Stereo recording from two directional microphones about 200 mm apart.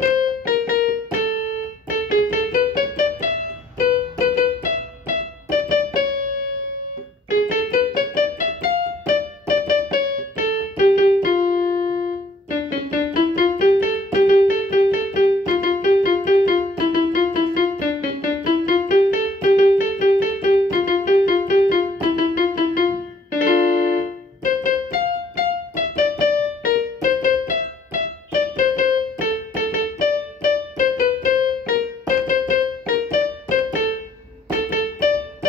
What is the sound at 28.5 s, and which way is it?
Keyboard, 45° left (ahead or behind).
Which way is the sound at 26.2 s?
45° left (ahead or behind).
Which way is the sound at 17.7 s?
45° left (ahead or behind).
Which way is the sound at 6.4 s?
90° right.